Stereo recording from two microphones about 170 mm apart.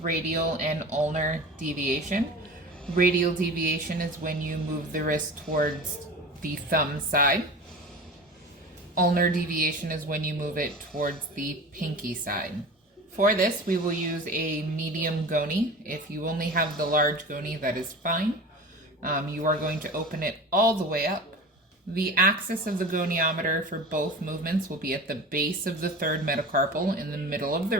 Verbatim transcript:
radial and ulnar deviation. Radial deviation is when you move the wrist towards the thumb side. Ulnar deviation is when you move it towards the pinky side. For this, we will use a medium goni. If you only have the large goni, that is fine. Um, you are going to open it all the way up. The axis of the goniometer for both movements will be at the base of the third metacarpal in the middle of the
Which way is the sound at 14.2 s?
50° right (ahead or behind).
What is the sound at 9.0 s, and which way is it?
Speech, 55° right (ahead or behind).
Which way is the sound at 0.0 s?
50° right (ahead or behind).